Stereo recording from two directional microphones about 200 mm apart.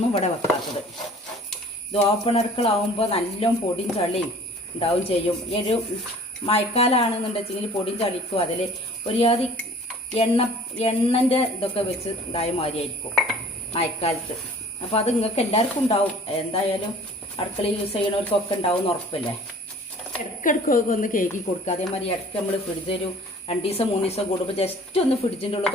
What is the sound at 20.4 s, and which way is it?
A woman's voice, 40° left (ahead or behind).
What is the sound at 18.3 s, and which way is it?
Speech, 25° left (ahead or behind).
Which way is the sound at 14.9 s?
30° left (ahead or behind).